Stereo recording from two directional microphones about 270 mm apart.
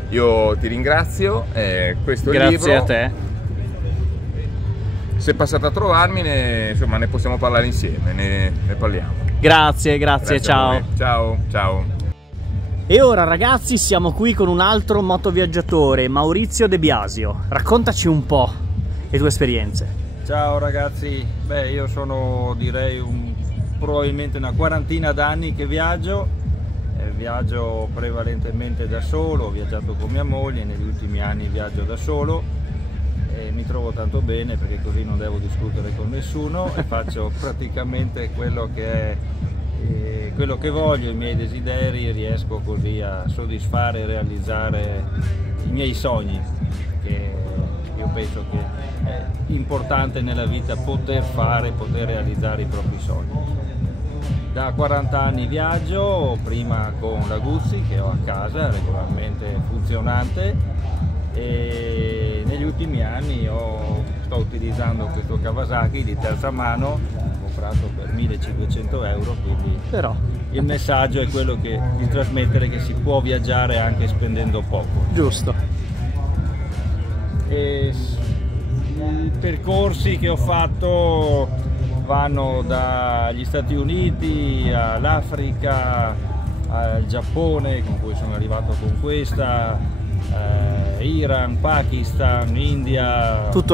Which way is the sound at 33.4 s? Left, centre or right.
Centre.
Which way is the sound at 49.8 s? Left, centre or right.
Centre.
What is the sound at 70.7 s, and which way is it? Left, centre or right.
Speech, centre.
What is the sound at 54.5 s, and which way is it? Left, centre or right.
Speech, centre.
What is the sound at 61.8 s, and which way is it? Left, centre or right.
Music, centre.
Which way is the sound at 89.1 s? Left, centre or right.
Left.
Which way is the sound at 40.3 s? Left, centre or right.
Centre.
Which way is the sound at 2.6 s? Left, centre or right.
Centre.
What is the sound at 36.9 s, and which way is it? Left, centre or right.
Speech, centre.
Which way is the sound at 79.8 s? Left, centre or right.
Left.